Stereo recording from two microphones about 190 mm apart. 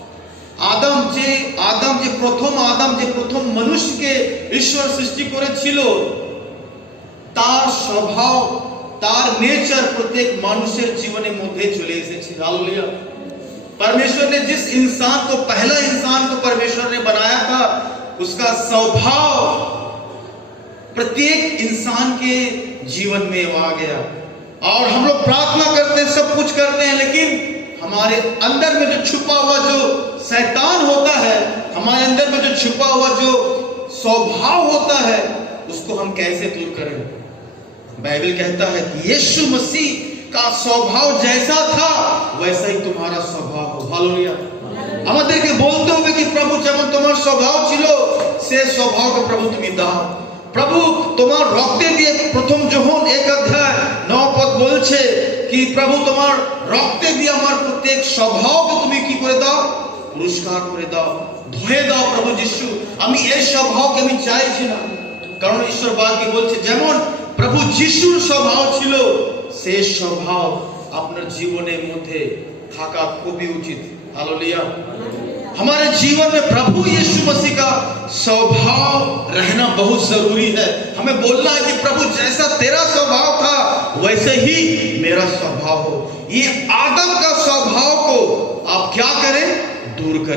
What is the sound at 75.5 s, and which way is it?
Speech, 60° right (ahead or behind).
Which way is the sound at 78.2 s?
60° right (ahead or behind).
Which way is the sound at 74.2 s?
60° right (ahead or behind).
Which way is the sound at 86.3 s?
60° right (ahead or behind).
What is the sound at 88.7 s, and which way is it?
Speech, 60° right (ahead or behind).